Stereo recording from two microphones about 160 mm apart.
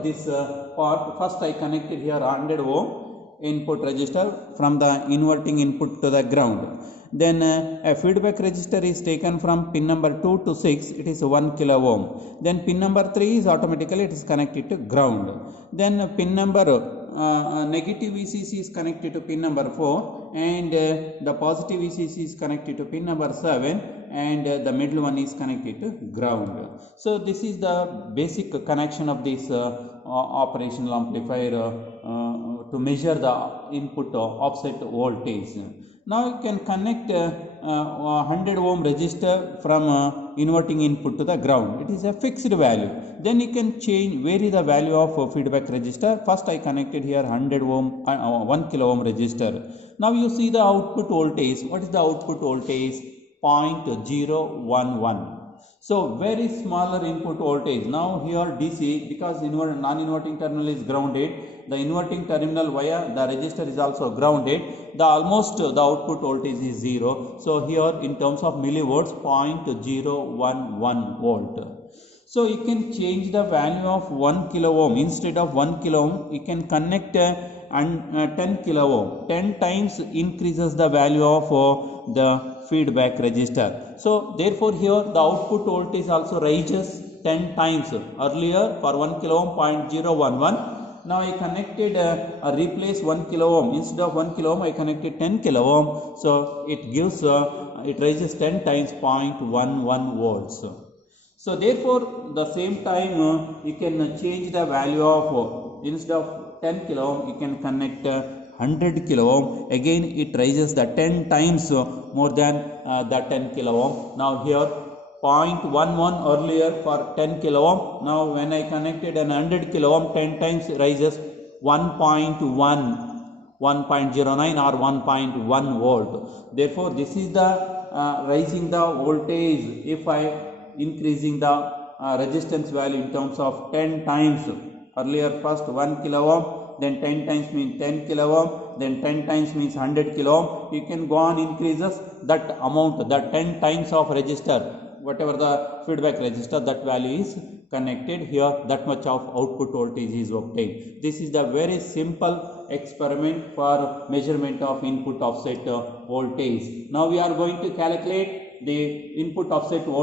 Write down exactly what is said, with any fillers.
this uh, part. First I connected here one hundred ohm input resistor from the inverting input to the ground. Then uh, a feedback resistor is taken from pin number two to six, it is one kilo ohm. Then pin number three is automatically it is connected to ground. Then uh, pin number uh, negative V C C is connected to pin number four, and uh, the positive V C C is connected to pin number seven, and uh, the middle one is connected to ground. So this is the basic connection of this uh, uh, operational amplifier uh, uh, to measure the input uh, offset voltage. Now you can connect uh, uh, one hundred ohm resistor from uh, inverting input to the ground. It is a fixed value. Then you can change, vary the value of uh, feedback resistor. First I connected here one hundred ohm, uh, one kilo ohm resistor. Now you see the output voltage. What is the output voltage? zero point zero one one. So very smaller input voltage. Now here D C, because non-inverting terminal is grounded, the inverting terminal via the resistor is also grounded, the almost uh, the output voltage is zero. So here in terms of millivolts, zero point zero one one volt. So you can change the value of one kilo ohm. Instead of one kilo ohm, you can connect uh, and uh, ten kilo ohm. ten times increases the value of uh, the feedback resistor. So therefore here the output voltage also rises ten times. Earlier for one kilo ohm, zero point zero one one. Now I connected uh, uh, replace one kilo ohm. Instead of one kilo ohm, I connected ten kilo ohm. So it gives uh, it rises ten times, zero point one one volts. So therefore the same time uh, you can uh, change the value of uh, instead of ten kilo ohm, you can connect uh, one hundred kilo ohm. Again it rises the ten times uh, more than uh, the ten kilo ohm. Now here zero point one one earlier for ten kilo ohm. Now when I connected an one hundred kilo ohm, ten times rises one point one, one point zero nine or one point one volt. Therefore this is the uh, rising the voltage if I increasing the uh, resistance value in terms of ten times. Earlier first one kilo ohm, then ten times means ten kilo ohm, then ten times means one hundred kilo ohm. You can go on increases that amount, that ten times of resistor, whatever the feedback resistor, that value is connected here, that much of output voltage is obtained. This is the very simple experiment for measurement of input offset voltage. Now we are going to calculate the input offset voltage.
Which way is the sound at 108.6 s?
60° left (ahead or behind).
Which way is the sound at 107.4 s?
20° left (ahead or behind).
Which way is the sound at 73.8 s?
45° left (ahead or behind).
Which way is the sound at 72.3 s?
35° left (ahead or behind).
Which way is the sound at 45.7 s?
50° left (ahead or behind).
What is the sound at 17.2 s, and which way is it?
Speech, 90° left.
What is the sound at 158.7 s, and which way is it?
Mantra, 25° left (ahead or behind).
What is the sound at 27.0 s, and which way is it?
A man's voice, 40° left (ahead or behind).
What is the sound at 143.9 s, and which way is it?
A man's voice, 40° left (ahead or behind).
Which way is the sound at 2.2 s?
35° left (ahead or behind).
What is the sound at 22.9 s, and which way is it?
A man's voice, 55° left (ahead or behind).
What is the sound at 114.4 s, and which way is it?
A man's voice, 40° left (ahead or behind).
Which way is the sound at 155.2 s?
35° left (ahead or behind).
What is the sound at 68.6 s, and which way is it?
A man's voice, 55° left (ahead or behind).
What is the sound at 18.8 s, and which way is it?
A man's voice, 70° left (ahead or behind).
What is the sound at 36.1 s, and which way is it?
A man's voice, 40° left (ahead or behind).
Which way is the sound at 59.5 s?
30° left (ahead or behind).